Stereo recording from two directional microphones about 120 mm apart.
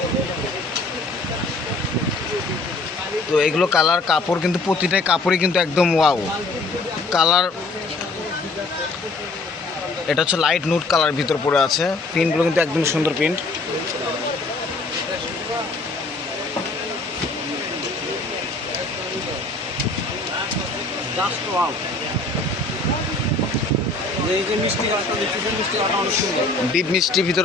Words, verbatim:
তো এগুলো কালার কাপড় কিন্তু প্রতিটাই কাপড়ই কিন্তু একদম ওয়াও কালার। এটা হচ্ছে লাইট নুট কালার ভিতর পড়ে আছে, প্রিন্টগুলো কিন্তু একদম সুন্দর প্রিন্ট। জাস্ট ওয়াও, এই যে মিষ্টি কালারটা দেখতেছেন, মিষ্টি কালারটা অনেক সুন্দর, ডিপ মিষ্টি ভিতরে।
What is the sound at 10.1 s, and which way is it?
Speech, 5° right (ahead or behind).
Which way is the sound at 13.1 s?
10° right (ahead or behind).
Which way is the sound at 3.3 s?
Centre (ahead or behind).